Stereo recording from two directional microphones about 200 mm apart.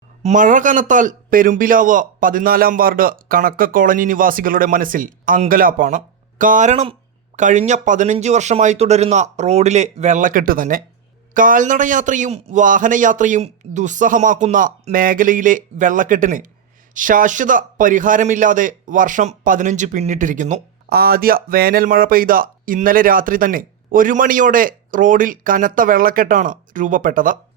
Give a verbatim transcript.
മഴ കനത്താൽ പെരുമ്പിലാവ് പതിനാലാം ward കണക്ക colony നിവാസികളുടെ മനസ്സിൽ അങ്കലാപ്പാണ്. കാരണം കഴിഞ്ഞ പതിനഞ്ച് വർഷമായി തുടരുന്ന റോഡിലെ വെള്ളക്കെട്ട് തന്നെ. കാൽനടയാത്രയും വാഹനയാത്രയും ദുസ്സഹമാക്കുന്ന മേഖലയിലെ വെള്ളക്കെട്ടിന് ശാശ്വത പരിഹാരമില്ലാതെ വർഷം പതിനഞ്ച് പിന്നിട്ടിരിക്കുന്നു. ആദ്യ വേനൽ മഴ പെയ്ത ഇന്നലെ രാത്രി തന്നെ ഒരു മണിയോടെ റോഡിൽ കനത്ത വെള്ളക്കെട്ടാണ് രൂപപ്പെട്ടത്.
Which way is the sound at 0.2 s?
35° right (ahead or behind).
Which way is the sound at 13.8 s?
40° right (ahead or behind).